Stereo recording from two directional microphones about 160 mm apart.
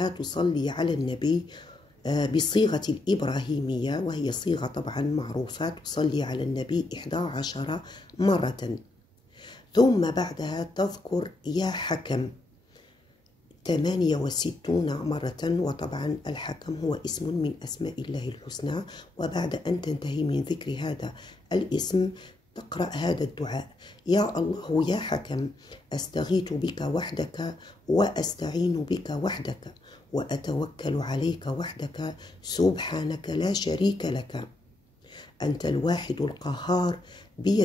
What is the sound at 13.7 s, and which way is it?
Speech, 25° left (ahead or behind).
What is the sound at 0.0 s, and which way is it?
Speech, 25° left (ahead or behind).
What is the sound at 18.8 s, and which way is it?
Speech, 25° left (ahead or behind).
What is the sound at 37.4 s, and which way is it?
Speech, 50° left (ahead or behind).